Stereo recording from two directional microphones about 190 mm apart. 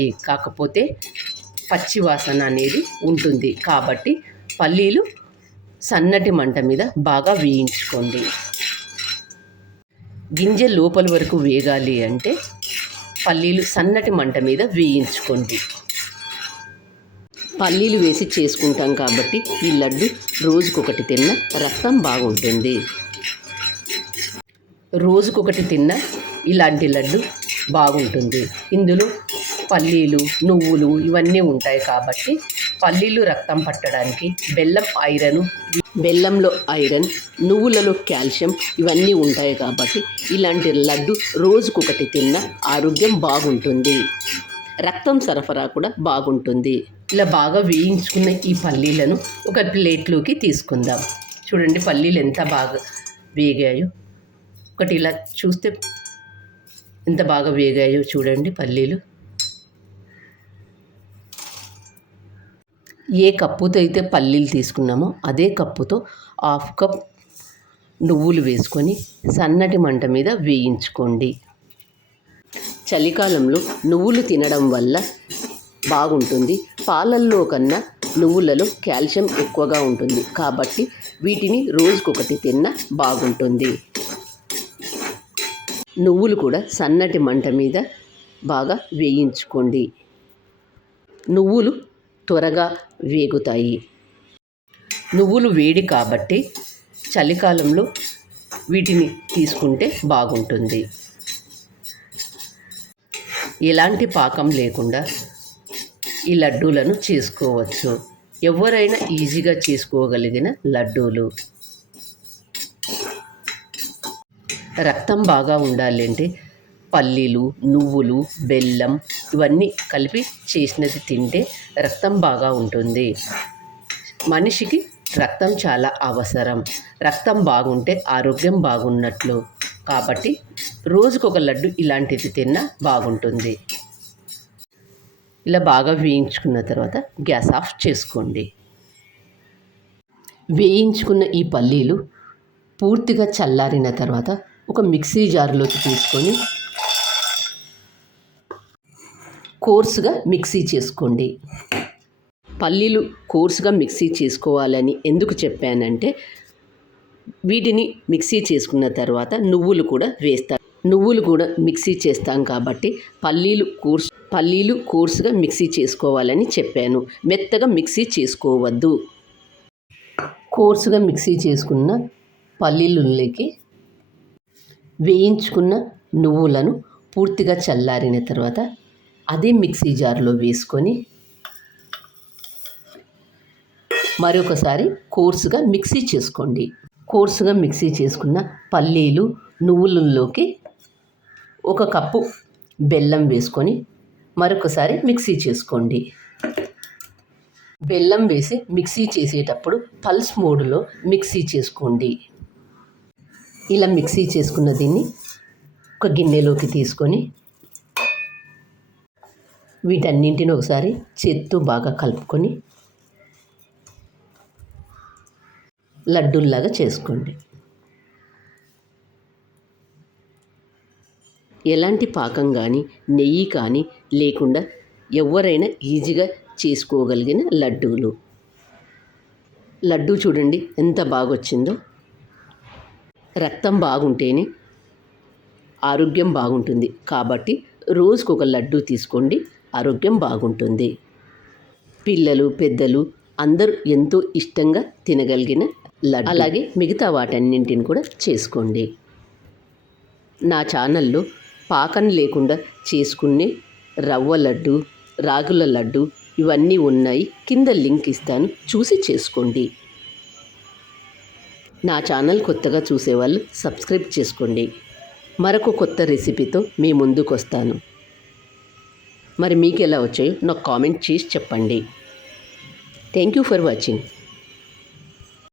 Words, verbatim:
కాకపోతే పచ్చి వాసన అనేది ఉంటుంది. కాబట్టి పల్లీలు సన్నటి మంట మీద బాగా వేయించుకోండి. గింజ లోపల వరకు వేగాలి అంటే పల్లీలు సన్నటి మంట మీద వేయించుకోండి. పల్లీలు వేసి చేసుకుంటాం కాబట్టి ఈ లడ్డు రోజుకొకటి తిన్న రక్తం బాగుంటుంది. రోజుకొకటి తిన్న ఇలాంటి లడ్డు బాగుంటుంది. ఇందులో పల్లీలు, నువ్వులు ఇవన్నీ ఉంటాయి కాబట్టి పల్లీలు రక్తం పట్టడానికి, బెల్లం ఐరన్, బెల్లంలో ఐరన్, నువ్వులలో కాల్షియం ఇవన్నీ ఉంటాయి కాబట్టి ఇలాంటి లడ్డు రోజుకొకటి తిన్న ఆరోగ్యం బాగుంటుంది. రక్తం సరఫరా కూడా బాగుంటుంది. ఇలా బాగా వేయించుకున్న ఈ పల్లీలను ఒక ప్లేట్లోకి తీసుకుందాం. చూడండి పల్లీలు ఎంత బాగా వేగాయో. ఒకటి ఇలా చూస్తే ఎంత బాగా వేగాయో చూడండి పల్లీలు. ఏ కప్పుతో అయితే పల్లీలు తీసుకున్నామో అదే కప్పుతో హాఫ్ కప్ నువ్వులు వేసుకొని సన్నటి మంట మీద వేయించుకోండి. చలికాలంలో నువ్వులు తినడం వల్ల బాగుంటుంది. పాలల్లో కన్నా నువ్వులలో కాల్షియం ఎక్కువగా ఉంటుంది కాబట్టి వీటిని రోజుకొకటి తిన్న బాగుంటుంది. నువ్వులు కూడా సన్నటి మంట మీద బాగా వేయించుకోండి. నువ్వులు త్వరగా వేగుతాయి. నువ్వులు వేడి కాబట్టి చలికాలంలో వీటిని తీసుకుంటే బాగుంటుంది. ఎలాంటి పాకం లేకుండా ఈ లడ్డూలను చేసుకోవచ్చు. ఎవరైనా ఈజీగా చేసుకోగలిగిన లడ్డూలు. రక్తం బాగా ఉండాలి అంటే పల్లీలు, నువ్వులు, బెల్లం ఇవన్నీ కలిపి చేసినది తింటే రక్తం బాగా ఉంటుంది. మనిషికి రక్తం చాలా అవసరం. రక్తం బాగుంటే ఆరోగ్యం బాగున్నట్లు. కాబట్టి రోజుకొక లడ్డు ఇలాంటిది తిన్నా బాగుంటుంది. ఇలా బాగా వేయించుకున్న తర్వాత గ్యాస్ ఆఫ్ చేసుకోండి. వేయించుకున్న ఈ పల్లీలు పూర్తిగా చల్లారిన తర్వాత ఒక మిక్సీ జార్లోకి తీసుకొని కోర్సుగా మిక్సీ చేసుకోండి. పల్లీలు కోర్సుగా మిక్సీ చేసుకోవాలని ఎందుకు చెప్పానంటే వీటిని మిక్సీ చేసుకున్న తర్వాత నువ్వులు కూడా వేస్తాం. నువ్వులు కూడా మిక్సీ చేస్తాం కాబట్టి పల్లీలు కోర్సు పల్లీలు కోర్సుగా మిక్సీ చేసుకోవాలని చెప్పాను. మెత్తగా మిక్సీ చేసుకోవద్దు. కోర్సుగా మిక్సీ చేసుకున్న పల్లీలులోకి వేయించుకున్న నువ్వులను పూర్తిగా చల్లారిన తర్వాత అదే మిక్సీ జార్లో వేసుకొని మరొకసారి కోర్సుగా మిక్సీ చేసుకోండి. కోర్సుగా మిక్సీ చేసుకున్న పల్లీలు, నువ్వులలోకి ఒక కప్పు బెల్లం వేసుకొని మరొకసారి మిక్సీ చేసుకోండి. బెల్లం వేసి మిక్సీ చేసేటప్పుడు పల్స్ మోడ్లో మిక్సీ చేసుకోండి. ఇలా మిక్సీ చేసుకున్న దీన్ని ఒక గిన్నెలోకి తీసుకొని వీటన్నింటిని ఒకసారి చేత్తో బాగా కలుపుకొని లడ్డూల్లాగా చేసుకోండి. ఎలాంటి పాకం కానీ నెయ్యి కానీ లేకుండా ఎవరైనా ఈజీగా చేసుకోగలిగిన లడ్డూలు. లడ్డూ చూడండి ఎంత బాగా వచ్చిందో. రక్తం బాగుంటేనే ఆరోగ్యం బాగుంటుంది కాబట్టి రోజుకొక లడ్డూ తీసుకోండి. ఆరోగ్యం బాగుంటుంది. పిల్లలు, పెద్దలు అందరూ ఎంతో ఇష్టంగా తినగలిగిన లడ్డు. అలాగే మిగతా వాటన్నింటిని కూడా చేసుకోండి. నా ఛానల్లో పాకం లేకుండా చేసుకునే రవ్వ లడ్డు, రాగుల లడ్డు ఇవన్నీ ఉన్నాయి. కింద లింక్ ఇస్తాను, చూసి చేసుకోండి. నా ఛానల్ కొత్తగా చూసేవాళ్ళు సబ్స్క్రైబ్ చేసుకోండి. మరొక కొత్త రెసిపీతో మీ ముందుకు వస్తాను. మరి మీకు ఎలా వచ్చాయో నాకు కామెంట్ చేసి చెప్పండి. Thank you for watching.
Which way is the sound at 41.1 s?
15° left (ahead or behind).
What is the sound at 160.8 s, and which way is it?
Speech, 20° left (ahead or behind).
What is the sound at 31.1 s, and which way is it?
Speech, 40° right (ahead or behind).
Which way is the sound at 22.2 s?
10° left (ahead or behind).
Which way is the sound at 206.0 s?
15° right (ahead or behind).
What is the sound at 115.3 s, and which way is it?
Speech, 40° right (ahead or behind).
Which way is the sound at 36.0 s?
20° left (ahead or behind).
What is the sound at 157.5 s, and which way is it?
Speech, 30° left (ahead or behind).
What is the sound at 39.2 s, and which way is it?
Speech, 15° left (ahead or behind).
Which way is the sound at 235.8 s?
25° left (ahead or behind).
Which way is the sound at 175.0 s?
20° right (ahead or behind).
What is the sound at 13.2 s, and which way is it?
A woman's voice, 40° right (ahead or behind).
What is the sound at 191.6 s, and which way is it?
Speech, 15° right (ahead or behind).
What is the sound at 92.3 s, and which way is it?
Speech, 15° left (ahead or behind).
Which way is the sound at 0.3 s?
40° right (ahead or behind).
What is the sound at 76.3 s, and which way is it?
Speech, 20° left (ahead or behind).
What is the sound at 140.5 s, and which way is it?
Speech, 25° right (ahead or behind).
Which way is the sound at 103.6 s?
40° right (ahead or behind).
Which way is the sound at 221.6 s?
25° left (ahead or behind).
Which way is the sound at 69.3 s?
35° right (ahead or behind).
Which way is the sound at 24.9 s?
35° right (ahead or behind).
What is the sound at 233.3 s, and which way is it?
A woman's voice, 25° left (ahead or behind).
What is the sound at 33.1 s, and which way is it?
Speech, 40° right (ahead or behind).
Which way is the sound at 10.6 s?
40° right (ahead or behind).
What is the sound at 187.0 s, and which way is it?
Speech, 5° right (ahead or behind).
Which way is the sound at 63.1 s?
35° right (ahead or behind).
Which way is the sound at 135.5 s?
35° right (ahead or behind).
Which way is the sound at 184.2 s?
25° right (ahead or behind).